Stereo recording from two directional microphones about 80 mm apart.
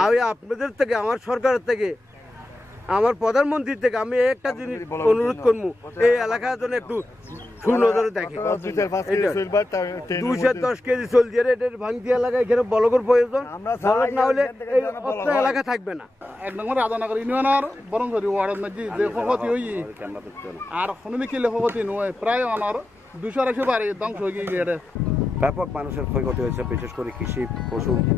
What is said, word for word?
আমি আপনাদের থেকে, আমার সরকারের থেকে, আমার প্রধানমন্ত্রী থেকে আমি একটা জিনিস অনুরোধ করবো, এই এলাকার জন্য একটু সুনজরে দেখে। দুইশো দশ কেজি চলছে এটার ভাঙতি এলাকায় এখানে বলকের প্রয়োজন, বলক না হলে এই অত এলাকা থাকবে না। এক নম্বর আদানগর ইউনিয়নের বরংসরি ওয়ার্ডের মধ্যে যে ক্ষতি হই আর কোনো কিলে ক্ষতি নয়, প্রায় আমার দুশো আড়াইশো বাড়ি ধ্বংস হয়ে গিয়ে ব্যাপক মানুষের ক্ষয়ক্ষতি হয়েছে, বিশেষ করে কৃষি, পশু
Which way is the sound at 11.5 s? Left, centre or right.
Centre.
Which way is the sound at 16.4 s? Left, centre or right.
Right.